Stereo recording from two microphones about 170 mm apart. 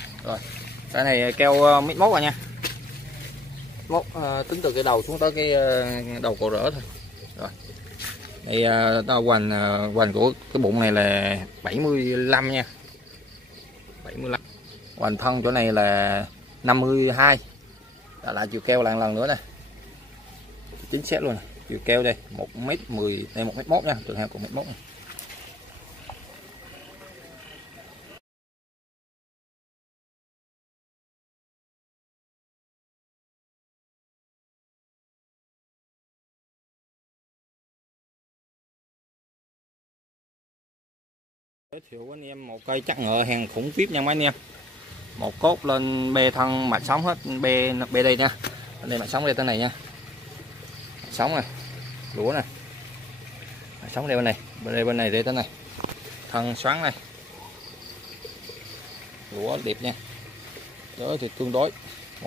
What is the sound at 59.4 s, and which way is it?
Speech, 35° right (ahead or behind).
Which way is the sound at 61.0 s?
35° right (ahead or behind).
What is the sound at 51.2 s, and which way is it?
Speech, 20° right (ahead or behind).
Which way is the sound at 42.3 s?
50° right (ahead or behind).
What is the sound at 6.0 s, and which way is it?
Speech, centre (ahead or behind).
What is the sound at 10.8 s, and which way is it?
Speech, 15° right (ahead or behind).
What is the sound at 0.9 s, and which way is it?
Speech, 15° right (ahead or behind).